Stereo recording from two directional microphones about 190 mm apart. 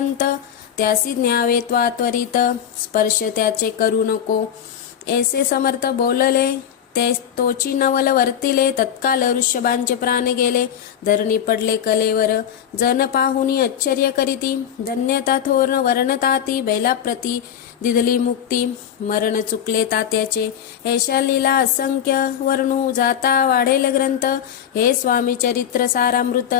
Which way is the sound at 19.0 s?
45° left (ahead or behind).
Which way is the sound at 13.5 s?
50° left (ahead or behind).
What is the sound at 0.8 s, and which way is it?
Speech, 50° left (ahead or behind).